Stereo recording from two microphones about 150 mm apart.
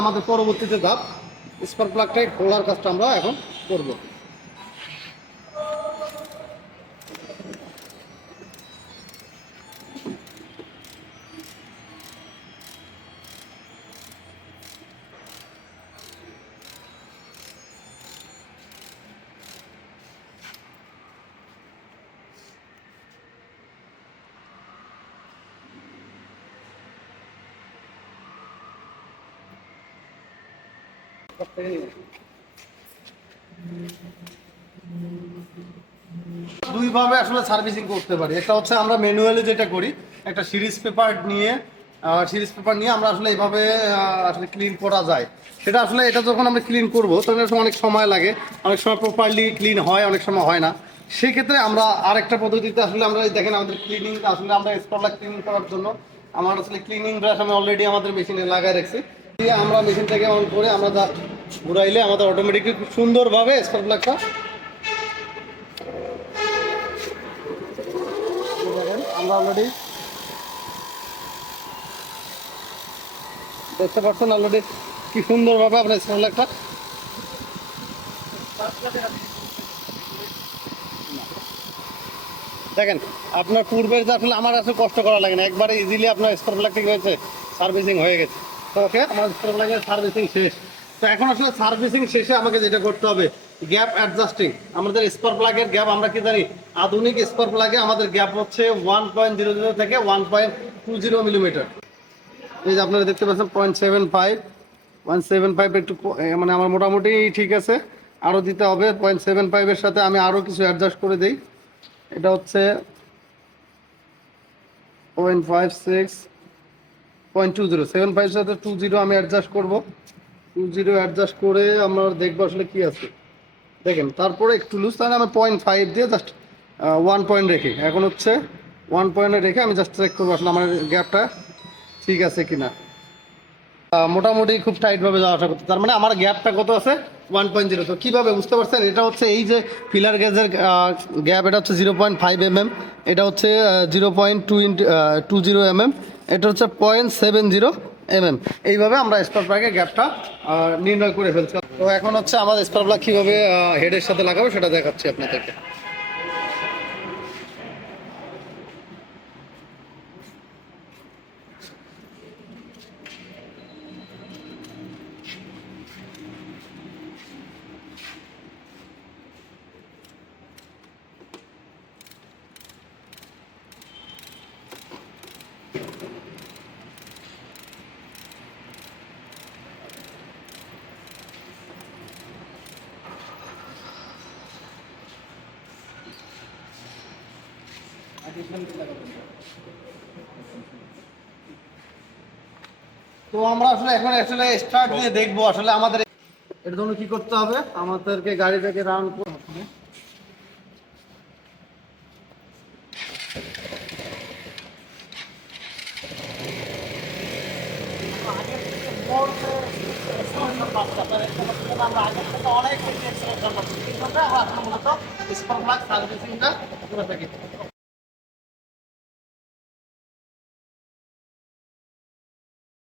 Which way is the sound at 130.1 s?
30° right (ahead or behind).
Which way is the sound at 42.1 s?
35° right (ahead or behind).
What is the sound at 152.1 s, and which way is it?
Speech, 40° right (ahead or behind).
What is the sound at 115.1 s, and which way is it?
A man's voice, 25° right (ahead or behind).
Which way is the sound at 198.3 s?
5° right (ahead or behind).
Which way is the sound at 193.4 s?
30° right (ahead or behind).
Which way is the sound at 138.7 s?
50° right (ahead or behind).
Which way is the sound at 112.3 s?
45° right (ahead or behind).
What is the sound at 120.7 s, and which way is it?
A man's voice, 35° right (ahead or behind).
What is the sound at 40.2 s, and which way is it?
A man's voice, 5° right (ahead or behind).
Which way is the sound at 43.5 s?
15° right (ahead or behind).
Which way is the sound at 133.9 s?
35° right (ahead or behind).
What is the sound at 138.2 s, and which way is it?
Speech, 20° right (ahead or behind).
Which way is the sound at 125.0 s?
40° right (ahead or behind).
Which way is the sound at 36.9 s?
Centre (ahead or behind).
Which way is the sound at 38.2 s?
10° right (ahead or behind).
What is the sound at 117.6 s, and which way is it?
Speech, 45° right (ahead or behind).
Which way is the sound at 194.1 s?
5° right (ahead or behind).